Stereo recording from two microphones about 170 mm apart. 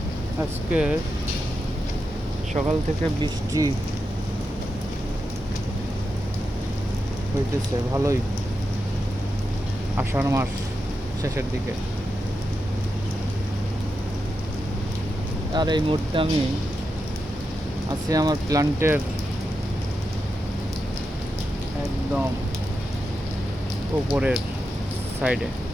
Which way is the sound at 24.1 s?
5° right (ahead or behind).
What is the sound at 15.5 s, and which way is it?
Speech, 25° right (ahead or behind).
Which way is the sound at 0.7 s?
5° right (ahead or behind).